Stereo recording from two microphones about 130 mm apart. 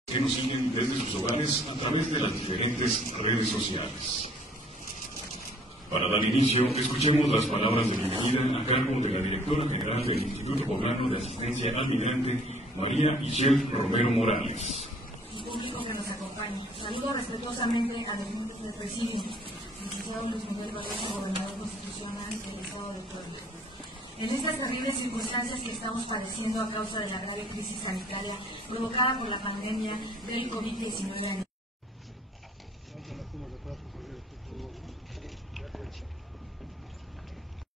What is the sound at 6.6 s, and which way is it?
A man's voice, 50° left (ahead or behind).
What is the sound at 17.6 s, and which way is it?
A man's voice, 35° left (ahead or behind).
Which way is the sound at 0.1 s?
40° left (ahead or behind).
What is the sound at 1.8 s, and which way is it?
A man's voice, 40° left (ahead or behind).